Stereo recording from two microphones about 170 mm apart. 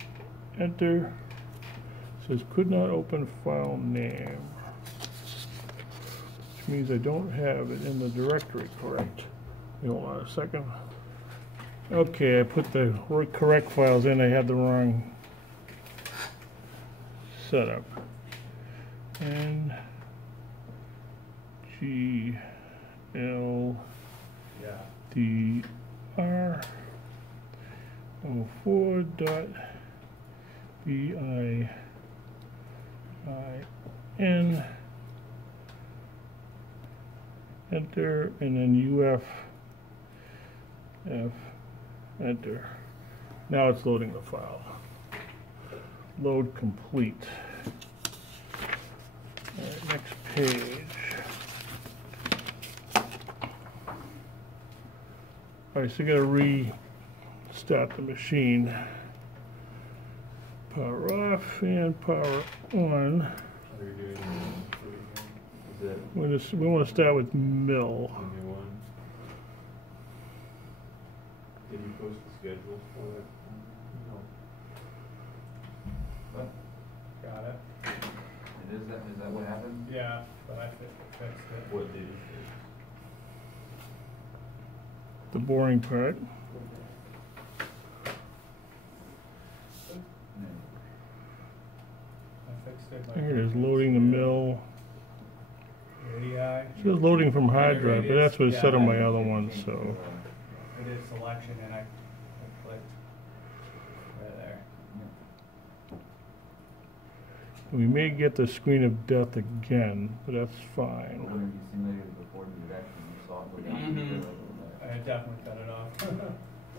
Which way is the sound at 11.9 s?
45° right (ahead or behind).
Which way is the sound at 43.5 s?
55° right (ahead or behind).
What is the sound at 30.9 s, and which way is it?
Speech, 60° right (ahead or behind).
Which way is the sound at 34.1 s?
65° right (ahead or behind).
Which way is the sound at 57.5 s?
50° right (ahead or behind).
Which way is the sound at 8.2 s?
35° right (ahead or behind).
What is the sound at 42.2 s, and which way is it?
Speech, 65° right (ahead or behind).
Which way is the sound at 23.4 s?
65° right (ahead or behind).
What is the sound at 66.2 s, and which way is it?
Speech, 50° right (ahead or behind).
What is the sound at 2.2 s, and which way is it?
Speech, 50° right (ahead or behind).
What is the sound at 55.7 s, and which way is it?
Speech, 55° right (ahead or behind).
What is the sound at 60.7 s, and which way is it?
Speech, 55° right (ahead or behind).